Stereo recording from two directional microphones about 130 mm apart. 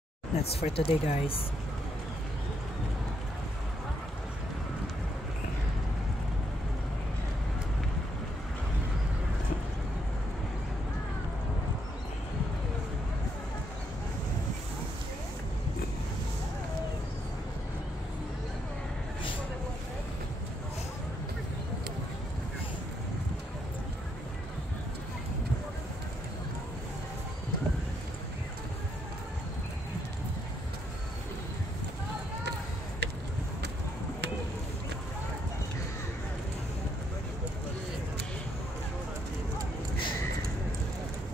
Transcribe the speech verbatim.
That's for today, guys.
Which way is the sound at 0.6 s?
50° left (ahead or behind).